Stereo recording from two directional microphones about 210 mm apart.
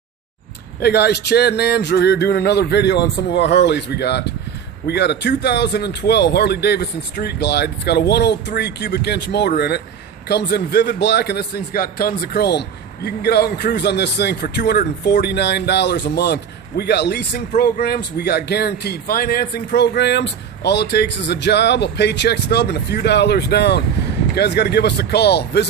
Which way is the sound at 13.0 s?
50° left (ahead or behind).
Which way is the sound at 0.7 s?
50° left (ahead or behind).